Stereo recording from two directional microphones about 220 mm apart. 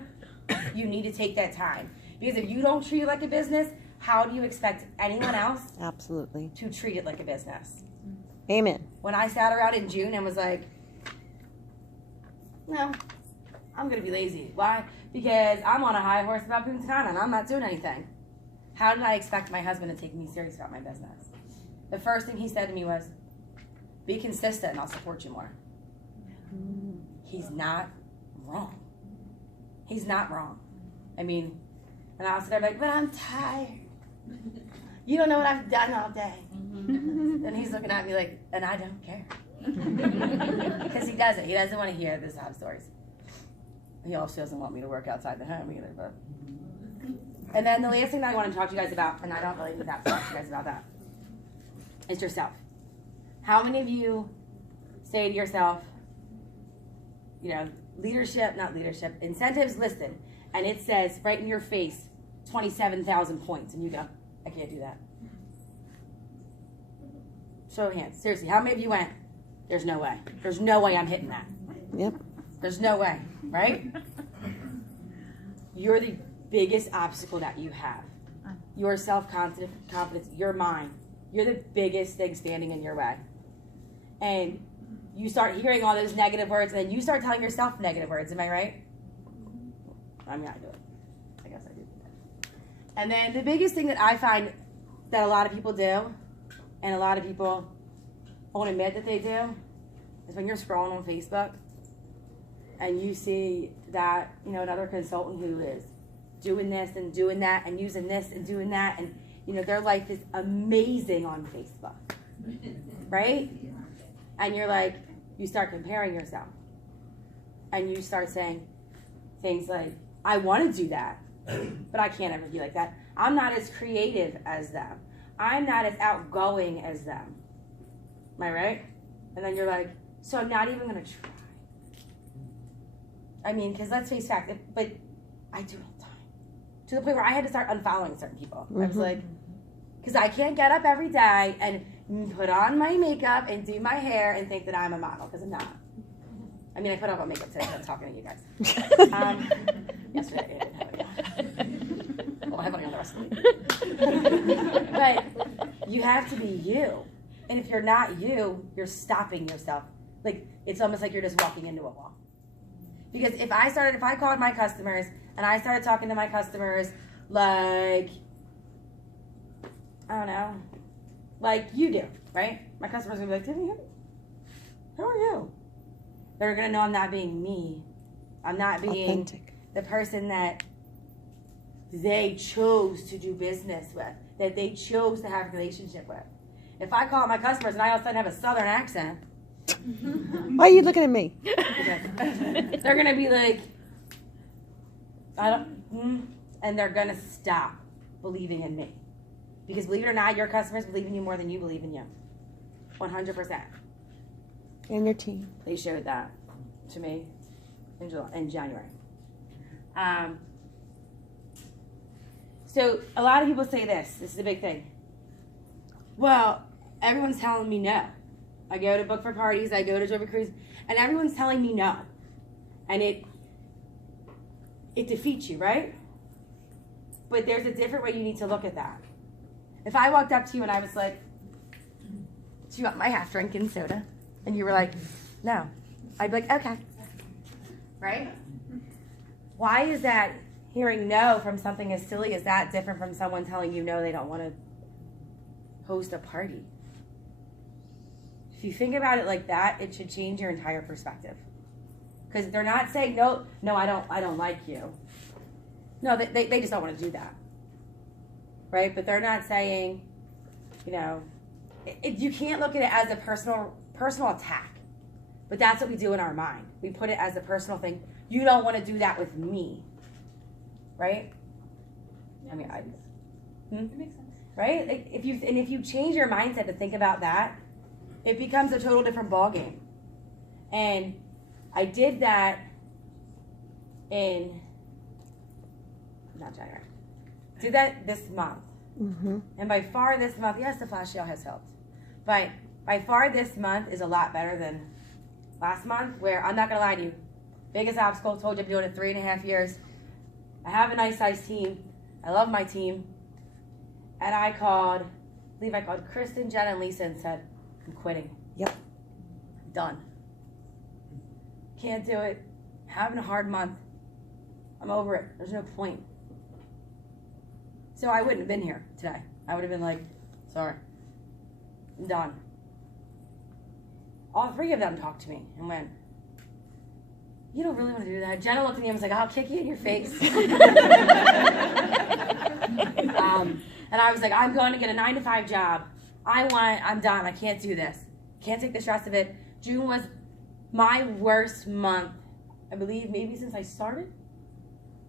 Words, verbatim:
you need to take that time. Because if you don't treat it like a business, how do you expect anyone else absolutely to treat it like a business? Amen. When I sat around in June and was like, no, I'm going to be lazy. Why? Because I'm on a high horse about Punta Cana and I'm not doing anything. How did I expect my husband to take me serious about my business? The first thing he said to me was, be consistent and I'll support you more. He's not wrong. He's not wrong. I mean, and I was there like, but I'm tired. You don't know what I've done all day. And he's looking at me like, and I don't care. Because he doesn't. He doesn't want to hear the sob stories. He also doesn't want me to work outside the home either. But. And then the last thing that I want to talk to you guys about, and I don't really need that to talk to you guys about that, is yourself. How many of you say to yourself, you know, leadership, not leadership, incentives listed, and it says right in your face, twenty-seven thousand points, and you go, I can't do that. Show of hands. Seriously, how many of you went, there's no way. There's no way I'm hitting that. Yep. There's no way, right? You're the biggest obstacle that you have. Your self-confidence, your mind. You're the biggest thing standing in your way. And you start hearing all those negative words, and then you start telling yourself negative words. Am I right? I mean, I do it. I guess I do that. And then the biggest thing that I find that a lot of people do, and a lot of people won't admit that they do, is when you're scrolling on Facebook and you see that, you know, another consultant who is doing this and doing that and using this and doing that, and, you know, their life is amazing on Facebook, right? And you're like, you start comparing yourself. And you start saying things like, I want to do that, but I can't ever be like that. I'm not as creative as them. I'm not as outgoing as them. Am I right? And then you're like, so I'm not even going to try. I mean, because let's face fact, but I do it all the time. To the point where I had to start unfollowing certain people. Mm-hmm. I was like, because I can't get up every day and put on my makeup and do my hair and think that I'm a model, because I'm not. I mean, I put on my makeup today, so I'm talking to you guys. Um, yesterday, I didn't have it on. Well, I have it on the rest of the week. But you have to be you. And if you're not you, you're stopping yourself. Like, it's almost like you're just walking into a wall. Because if I started, if I called my customers and I started talking to my customers like, I don't know, like you do, right? My customers are going to be like, Tiffany, who are you? They're going to know I'm not being me. I'm not being authentic. The person that they chose to do business with, that they chose to have a relationship with. If I call my customers and I all of a sudden have a southern accent, why are you looking at me? They're gonna be like, I don't, mm, and they're gonna stop believing in me, because believe it or not, your customers believe in you more than you believe in you, one hundred percent. And your team. They showed that to me in July, in January. Um, so a lot of people say this. This is a big thing. Well, everyone's telling me no. I go to book for parties, I go to Joy Cruise, and everyone's telling me no. And it it defeats you, right? But there's a different way you need to look at that. If I walked up to you and I was like, do you want my half drinking soda? And you were like, no. I'd be like, okay. Right? Why is that hearing no from something as silly as that different from someone telling you no, they don't want to host a party? If you think about it like that, it should change your entire perspective. Because they're not saying, no, no, I don't I don't like you. No, they, they, they just don't want to do that. Right? But they're not saying, you know, it, it, you can't look at it as a personal personal attack. But that's what we do in our mind. We put it as a personal thing. You don't want to do that with me. Right? Yeah, I mean, I, hmm? It makes sense. Right? Like if you and if you change your mindset to think about that, it becomes a total different ballgame. And I did that in, not January, did that this month. Mm-hmm. And by far this month, yes, the flash sale has helped. But by far this month is a lot better than last month, where I'm not going to lie to you. Biggest obstacle, told you I've been doing it three and a half years. I have a nice sized team. I love my team. And I called, I believe I called Kristen, Jen, and Lisa and said, I'm quitting. Yep. Done. Can't do it. Having a hard month. I'm over it. There's no point. So I wouldn't have been here today. I would have been like, sorry. I'm done. All three of them talked to me and went, you don't really want to do that. Jenna looked at me and was like, I'll kick you in your face. um, and I was like, I'm going to get a nine to five job. I want, I'm done. I can't do this. Can't take the stress of it. June was my worst month, I believe, maybe since I started.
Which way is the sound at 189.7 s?
15° left (ahead or behind).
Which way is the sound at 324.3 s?
15° left (ahead or behind).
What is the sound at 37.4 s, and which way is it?
A woman's voice, 20° left (ahead or behind).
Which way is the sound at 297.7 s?
15° left (ahead or behind).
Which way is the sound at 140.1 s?
15° left (ahead or behind).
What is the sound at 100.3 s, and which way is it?
A woman's voice, 15° left (ahead or behind).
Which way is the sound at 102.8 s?
20° left (ahead or behind).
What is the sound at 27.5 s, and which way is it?
A woman's voice, 15° left (ahead or behind).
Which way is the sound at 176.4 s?
15° left (ahead or behind).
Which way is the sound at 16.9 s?
15° left (ahead or behind).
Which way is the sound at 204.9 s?
15° left (ahead or behind).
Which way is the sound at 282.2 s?
15° left (ahead or behind).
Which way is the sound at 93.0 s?
20° left (ahead or behind).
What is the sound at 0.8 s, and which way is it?
A woman's voice, 20° left (ahead or behind).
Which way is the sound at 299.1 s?
15° left (ahead or behind).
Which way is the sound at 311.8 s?
15° left (ahead or behind).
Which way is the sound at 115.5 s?
15° left (ahead or behind).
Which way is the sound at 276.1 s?
15° left (ahead or behind).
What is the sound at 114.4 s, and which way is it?
A woman's voice, 15° left (ahead or behind).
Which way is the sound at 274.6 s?
15° left (ahead or behind).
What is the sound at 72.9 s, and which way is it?
Speech, 15° left (ahead or behind).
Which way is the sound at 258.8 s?
15° left (ahead or behind).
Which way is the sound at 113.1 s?
15° left (ahead or behind).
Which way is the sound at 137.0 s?
15° left (ahead or behind).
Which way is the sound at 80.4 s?
15° left (ahead or behind).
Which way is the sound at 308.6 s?
10° left (ahead or behind).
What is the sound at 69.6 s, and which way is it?
A woman's voice, 20° left (ahead or behind).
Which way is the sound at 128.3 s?
15° left (ahead or behind).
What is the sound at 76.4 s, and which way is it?
A woman's voice, 20° left (ahead or behind).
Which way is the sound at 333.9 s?
20° left (ahead or behind).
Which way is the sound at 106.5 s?
15° left (ahead or behind).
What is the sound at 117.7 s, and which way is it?
A woman's voice, 15° left (ahead or behind).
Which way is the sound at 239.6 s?
10° left (ahead or behind).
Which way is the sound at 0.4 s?
10° left (ahead or behind).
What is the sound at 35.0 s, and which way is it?
A woman's voice, 15° left (ahead or behind).